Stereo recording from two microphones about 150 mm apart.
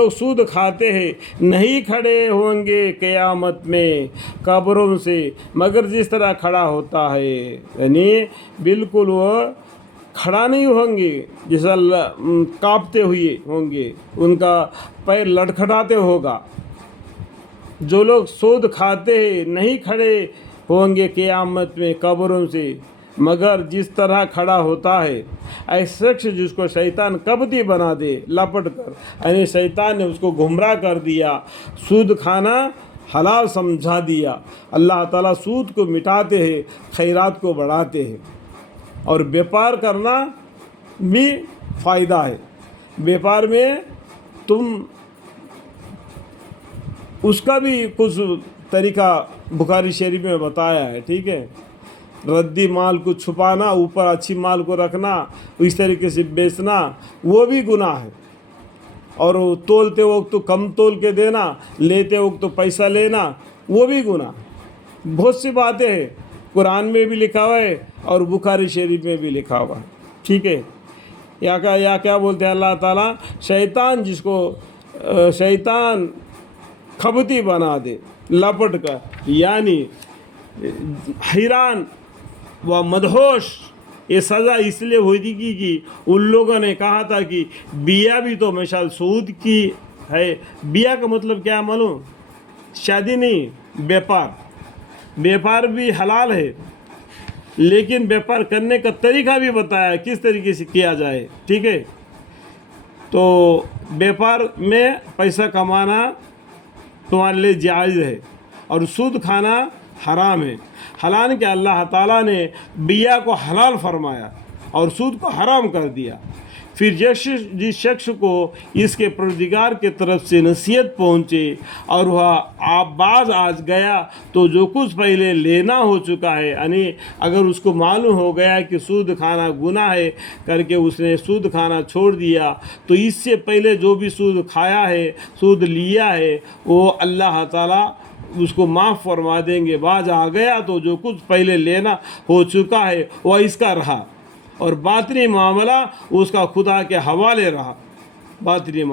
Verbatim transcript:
सूद खाते हैं, नहीं खड़े होंगे क़यामत में कब्रों से मगर जिस तरह खड़ा होता है, यानी बिल्कुल वो खड़ा नहीं होंगे, जैसा कांपते हुए होंगे, उनका पैर लड़खड़ाते होगा। जो लोग सूद खाते हैं नहीं खड़े होंगे क़यामत में कब्रों से मगर जिस तरह खड़ा होता है। ऐसे शख्स जिसको शैतान कब्ती बना दे लपट कर, यानी शैतान ने उसको गुमराह कर दिया, सूद खाना हलाल समझा दिया। अल्लाह ताला सूद को मिटाते हैं, खैरात को बढ़ाते हैं। और व्यापार करना भी फ़ायदा है। व्यापार में तुम उसका भी कुछ तरीका बुखारी शरीफ में बताया है, ठीक है। रद्दी माल को छुपाना, ऊपर अच्छी माल को रखना, इस तरीके से बेचना वो भी गुनाह है। और तोलते वक्त तो कम तोल के देना, लेते वक्त तो पैसा लेना वो भी गुनाह। बहुत सी बातें हैं, कुरान में भी लिखा हुआ है और बुखारी शरीफ में भी लिखा हुआ है, ठीक है। या क्या या क्या बोलते हैं अल्लाह ताला, शैतान जिसको शैतान खबती बना दे लपट कर, यानी हैरान व मदहोश। ये सज़ा इसलिए हुई थी कि, कि उन लोगों ने कहा था कि बिया भी तो मिसाल सूद की है। बिया का मतलब क्या मालूम? शादी नहीं, व्यापार। व्यापार भी हलाल है, लेकिन व्यापार करने का तरीका भी बताया किस तरीके से किया जाए, ठीक है। तो व्यापार में पैसा कमाना तुम्हारे लिए जायज़ है और सूद खाना हराम है। हालांकि अल्लाह ताला ने बिया को हलाल फरमाया और सूद को हराम कर दिया। फिर जिस जिस शख्स को इसके परवरदिगार के तरफ से नसीहत पहुँचे और वह आप बाज आज गया तो जो कुछ पहले लेना हो चुका है, यानी अगर उसको मालूम हो गया कि सूद खाना गुनाह है करके उसने सूद खाना छोड़ दिया, तो इससे पहले जो भी सूद खाया है, सूद लिया है, वो अल्लाह ताला उसको माफ़ फरमा देंगे। बाज आ गया तो जो कुछ पहले लेना हो चुका है वह इसका रहा और बातनी मामला उसका खुदा के हवाले रहा। बातनी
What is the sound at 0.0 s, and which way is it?
A man's voice, 35° left (ahead or behind).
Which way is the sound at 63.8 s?
30° left (ahead or behind).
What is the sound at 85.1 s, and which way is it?
A man's voice, 50° left (ahead or behind).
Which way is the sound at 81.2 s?
60° left (ahead or behind).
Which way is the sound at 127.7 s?
60° left (ahead or behind).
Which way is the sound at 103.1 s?
55° left (ahead or behind).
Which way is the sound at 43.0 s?
30° left (ahead or behind).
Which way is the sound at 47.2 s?
25° left (ahead or behind).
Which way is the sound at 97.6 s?
55° left (ahead or behind).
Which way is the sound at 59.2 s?
25° left (ahead or behind).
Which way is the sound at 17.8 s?
30° left (ahead or behind).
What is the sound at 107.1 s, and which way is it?
A man's voice, 55° left (ahead or behind).